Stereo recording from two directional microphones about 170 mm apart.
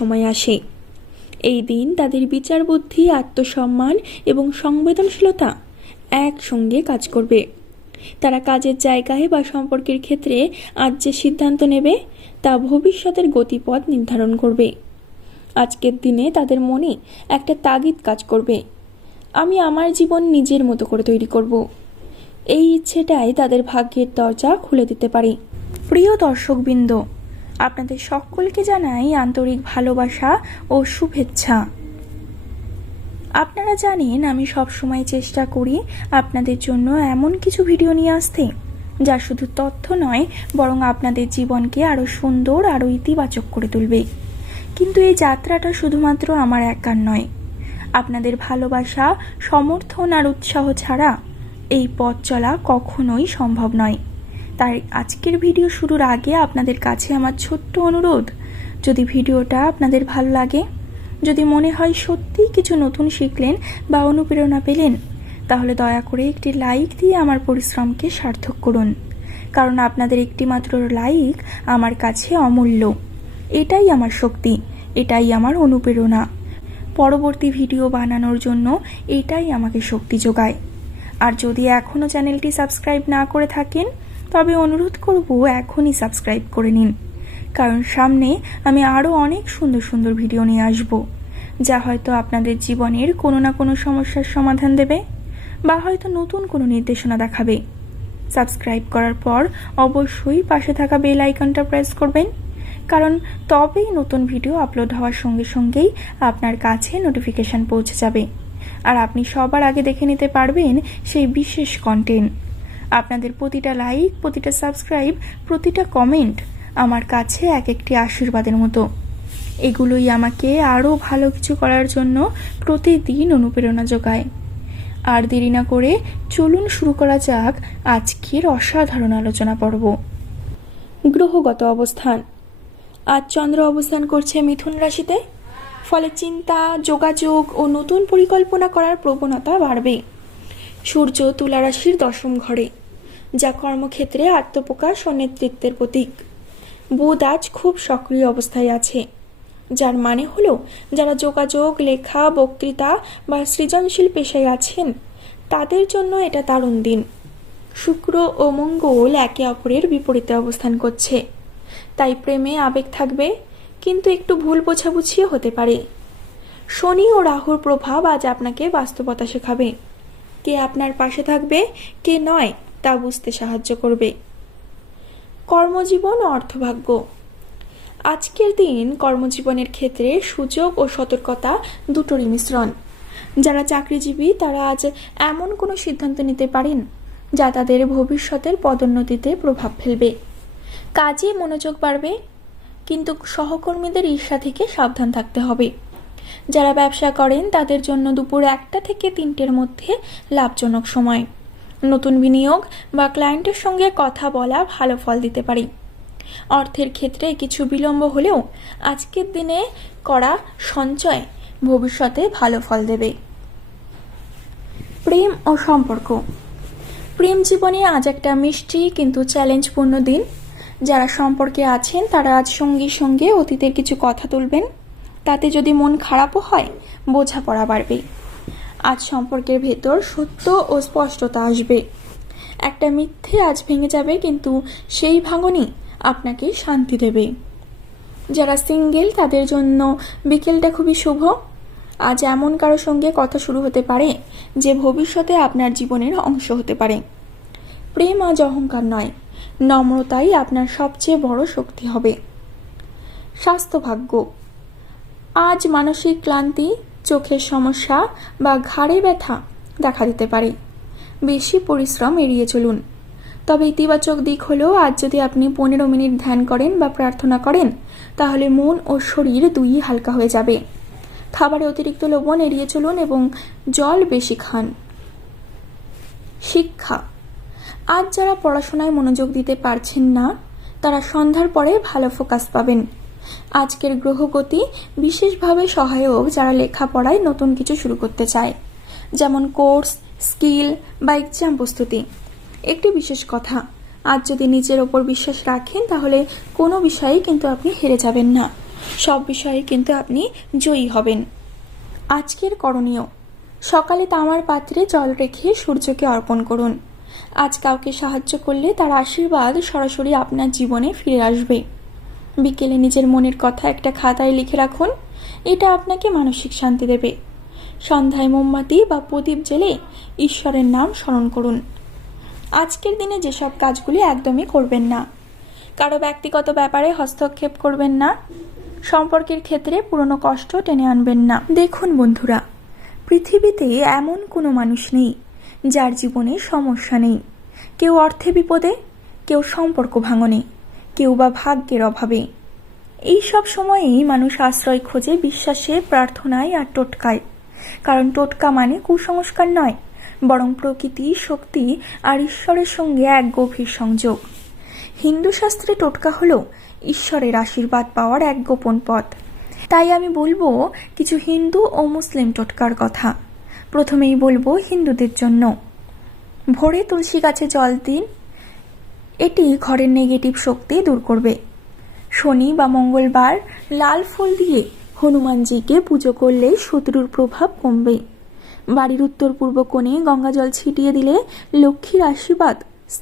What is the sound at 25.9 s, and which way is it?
A woman's voice, 20° left (ahead or behind).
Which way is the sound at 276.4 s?
20° left (ahead or behind).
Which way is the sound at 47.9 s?
15° left (ahead or behind).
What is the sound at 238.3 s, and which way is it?
A woman's voice, 25° left (ahead or behind).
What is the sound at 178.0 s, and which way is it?
Speech, 30° left (ahead or behind).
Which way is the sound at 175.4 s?
30° left (ahead or behind).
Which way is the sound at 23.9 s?
35° left (ahead or behind).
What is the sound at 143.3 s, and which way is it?
Speech, 40° left (ahead or behind).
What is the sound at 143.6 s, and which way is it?
A woman's voice, 45° left (ahead or behind).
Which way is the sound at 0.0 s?
35° left (ahead or behind).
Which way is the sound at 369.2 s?
20° left (ahead or behind).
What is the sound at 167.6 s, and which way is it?
A woman's voice, 30° left (ahead or behind).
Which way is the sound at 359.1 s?
15° left (ahead or behind).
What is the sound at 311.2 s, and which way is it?
A woman's voice, 25° left (ahead or behind).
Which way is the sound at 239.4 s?
20° left (ahead or behind).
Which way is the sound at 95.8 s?
10° left (ahead or behind).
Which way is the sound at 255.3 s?
25° left (ahead or behind).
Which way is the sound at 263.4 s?
20° left (ahead or behind).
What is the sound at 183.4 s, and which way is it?
A woman's voice, 40° left (ahead or behind).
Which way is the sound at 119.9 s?
15° left (ahead or behind).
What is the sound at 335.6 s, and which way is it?
A woman's voice, 15° left (ahead or behind).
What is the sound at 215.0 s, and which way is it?
A child's voice, 15° left (ahead or behind).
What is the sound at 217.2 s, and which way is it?
A woman's voice, 25° left (ahead or behind).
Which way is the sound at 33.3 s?
15° left (ahead or behind).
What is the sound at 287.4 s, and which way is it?
A woman's voice, 15° left (ahead or behind).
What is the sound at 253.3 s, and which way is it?
A woman's voice, 25° left (ahead or behind).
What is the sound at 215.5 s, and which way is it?
A woman's voice, 15° left (ahead or behind).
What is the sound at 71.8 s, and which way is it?
A woman's voice, 15° left (ahead or behind).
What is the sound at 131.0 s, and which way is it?
Speech, 35° left (ahead or behind).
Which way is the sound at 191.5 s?
25° left (ahead or behind).